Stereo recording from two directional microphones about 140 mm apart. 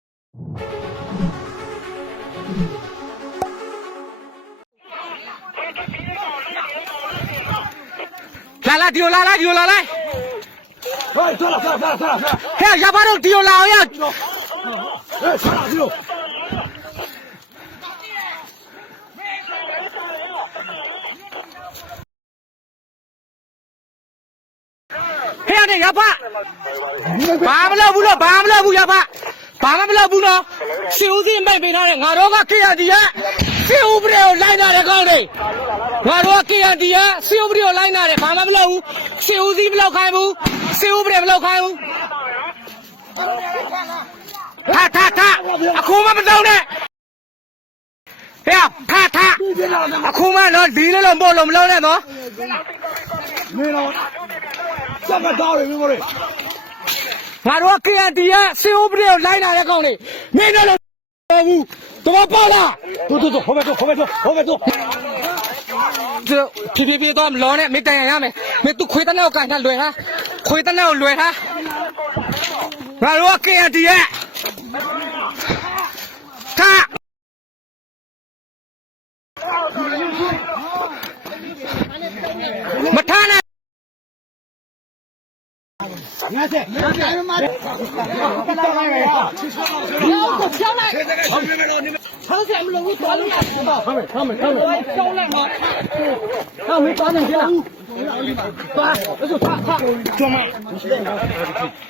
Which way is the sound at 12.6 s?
20° right (ahead or behind).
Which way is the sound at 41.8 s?
35° left (ahead or behind).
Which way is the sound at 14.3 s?
35° left (ahead or behind).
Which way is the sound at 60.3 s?
60° left (ahead or behind).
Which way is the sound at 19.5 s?
35° left (ahead or behind).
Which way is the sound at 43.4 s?
40° right (ahead or behind).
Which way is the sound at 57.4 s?
15° left (ahead or behind).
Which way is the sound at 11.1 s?
45° left (ahead or behind).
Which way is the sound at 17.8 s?
40° right (ahead or behind).